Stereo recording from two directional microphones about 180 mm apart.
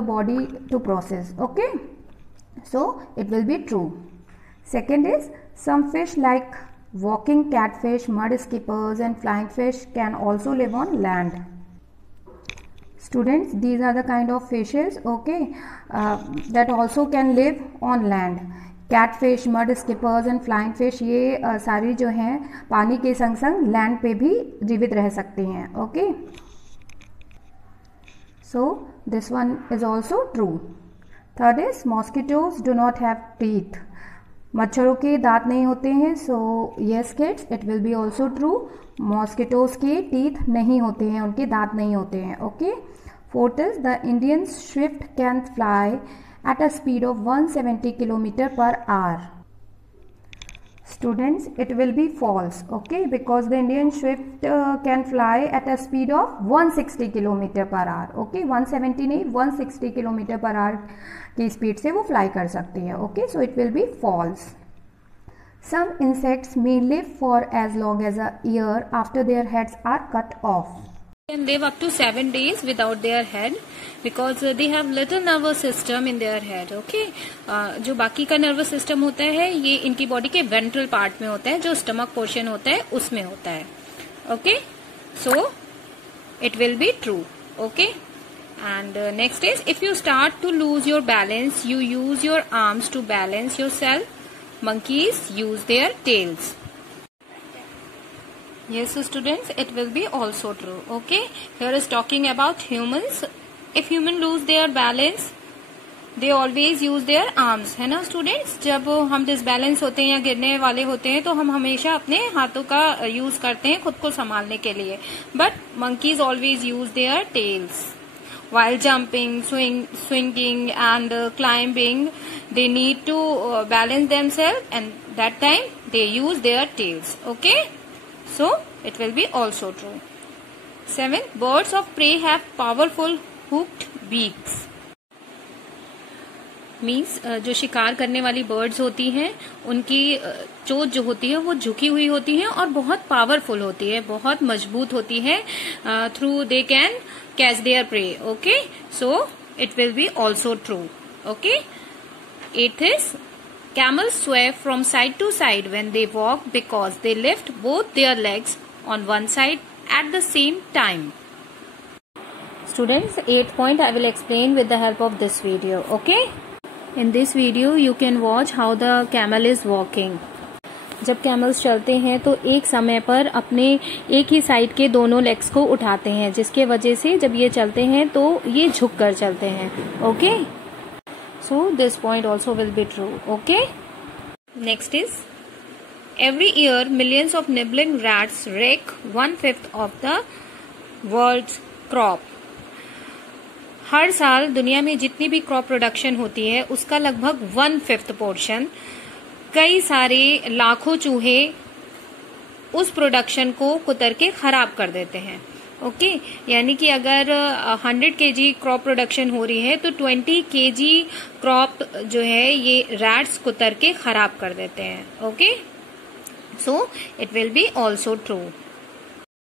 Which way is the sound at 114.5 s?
45° left (ahead or behind).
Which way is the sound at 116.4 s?
45° left (ahead or behind).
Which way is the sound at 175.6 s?
10° left (ahead or behind).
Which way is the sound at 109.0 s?
5° left (ahead or behind).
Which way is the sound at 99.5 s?
45° left (ahead or behind).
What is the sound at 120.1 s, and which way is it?
A woman's voice, 45° left (ahead or behind).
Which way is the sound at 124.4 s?
5° left (ahead or behind).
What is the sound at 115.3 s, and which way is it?
A woman's voice, 5° left (ahead or behind).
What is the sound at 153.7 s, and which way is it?
A woman's voice, centre (ahead or behind).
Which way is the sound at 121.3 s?
45° left (ahead or behind).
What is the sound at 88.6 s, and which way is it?
A woman's voice, 5° right (ahead or behind).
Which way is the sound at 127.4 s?
45° left (ahead or behind).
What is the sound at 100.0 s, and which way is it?
A woman's voice, centre (ahead or behind).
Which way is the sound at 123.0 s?
Centre (ahead or behind).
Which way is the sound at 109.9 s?
45° left (ahead or behind).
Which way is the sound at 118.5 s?
5° left (ahead or behind).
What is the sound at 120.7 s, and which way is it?
Speech, 5° left (ahead or behind).